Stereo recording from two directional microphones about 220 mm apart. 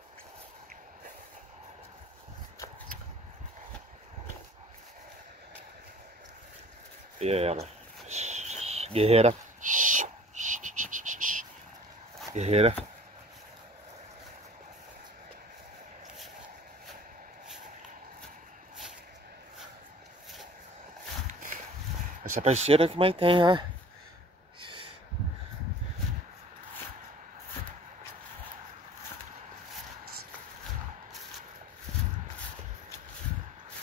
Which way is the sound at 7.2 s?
30° right (ahead or behind).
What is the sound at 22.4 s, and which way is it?
Speech, 30° right (ahead or behind).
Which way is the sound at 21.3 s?
40° right (ahead or behind).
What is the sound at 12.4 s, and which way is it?
Speech, 30° right (ahead or behind).